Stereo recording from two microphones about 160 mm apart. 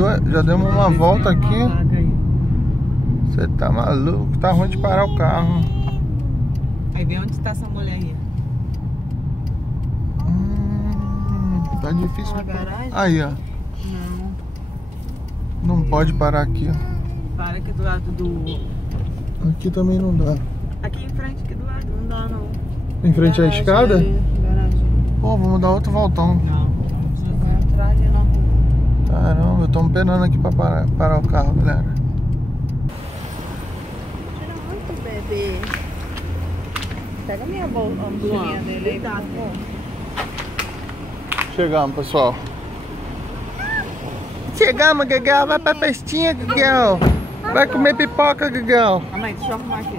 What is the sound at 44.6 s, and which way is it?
Speech, 20° right (ahead or behind).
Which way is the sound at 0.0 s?
20° right (ahead or behind).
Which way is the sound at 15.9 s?
15° right (ahead or behind).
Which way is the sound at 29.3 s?
30° right (ahead or behind).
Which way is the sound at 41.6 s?
35° right (ahead or behind).